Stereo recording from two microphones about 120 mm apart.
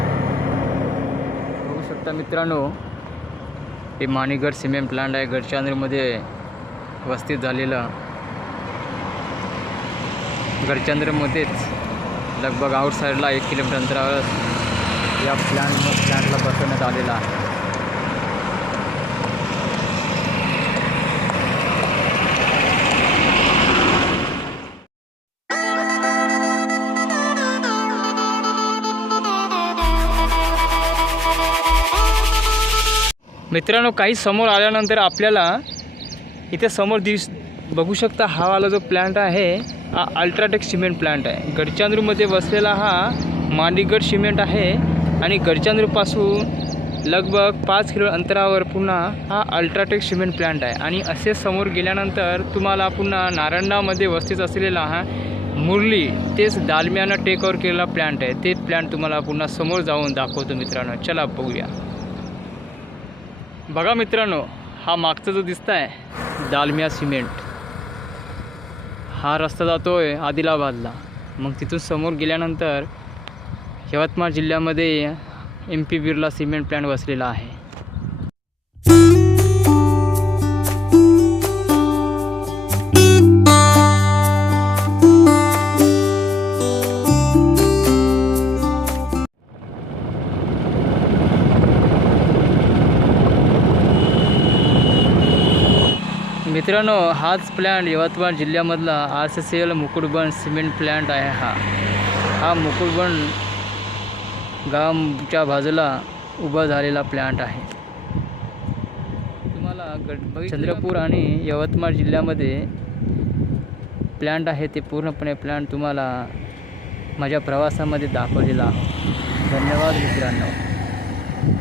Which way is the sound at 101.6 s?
60° right (ahead or behind).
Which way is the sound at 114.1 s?
Centre (ahead or behind).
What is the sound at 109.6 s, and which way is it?
Speech, centre (ahead or behind).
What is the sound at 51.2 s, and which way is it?
Speech, 15° left (ahead or behind).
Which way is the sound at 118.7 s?
60° left (ahead or behind).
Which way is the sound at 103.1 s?
55° left (ahead or behind).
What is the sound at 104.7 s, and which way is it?
Speech, centre (ahead or behind).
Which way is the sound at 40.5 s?
10° right (ahead or behind).